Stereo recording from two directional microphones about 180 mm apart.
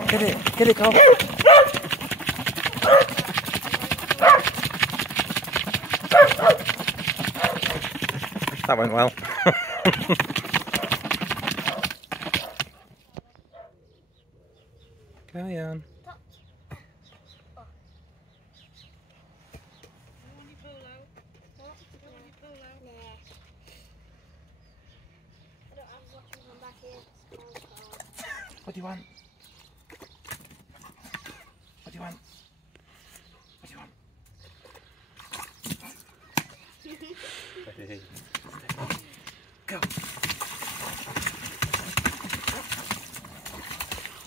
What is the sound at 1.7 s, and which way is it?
Dog, 5° left (ahead or behind).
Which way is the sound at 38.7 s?
15° left (ahead or behind).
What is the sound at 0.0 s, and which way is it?
Speech, 10° left (ahead or behind).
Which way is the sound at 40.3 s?
30° left (ahead or behind).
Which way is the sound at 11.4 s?
10° left (ahead or behind).